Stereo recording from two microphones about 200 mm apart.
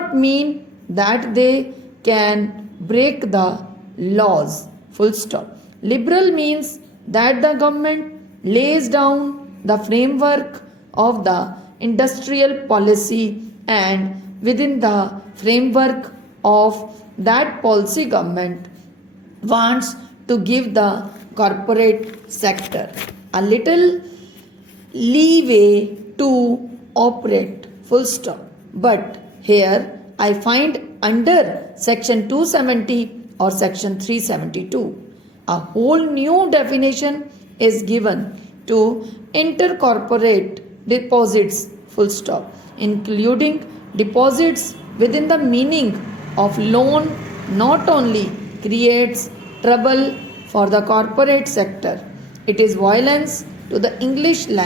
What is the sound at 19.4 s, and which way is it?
A woman's voice, 25° right (ahead or behind).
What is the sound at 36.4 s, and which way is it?
A woman's voice, 25° right (ahead or behind).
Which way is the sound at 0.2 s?
25° right (ahead or behind).